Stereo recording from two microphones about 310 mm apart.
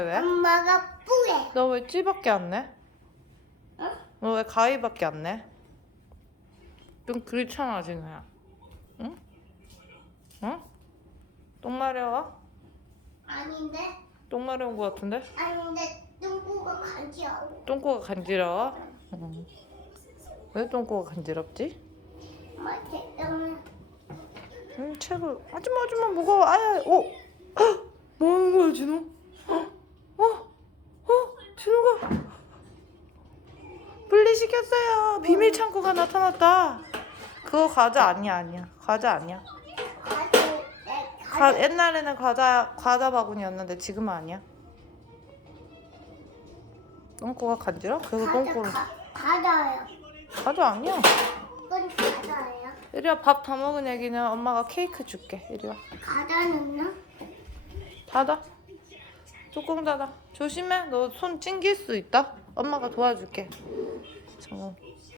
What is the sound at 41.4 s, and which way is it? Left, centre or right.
A woman's voice, centre.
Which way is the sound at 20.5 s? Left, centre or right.
Centre.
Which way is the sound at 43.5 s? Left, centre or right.
Centre.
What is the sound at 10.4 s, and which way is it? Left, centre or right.
A woman's voice, centre.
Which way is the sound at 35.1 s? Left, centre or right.
Centre.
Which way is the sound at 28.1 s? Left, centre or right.
Centre.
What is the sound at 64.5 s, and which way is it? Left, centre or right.
A woman's voice, centre.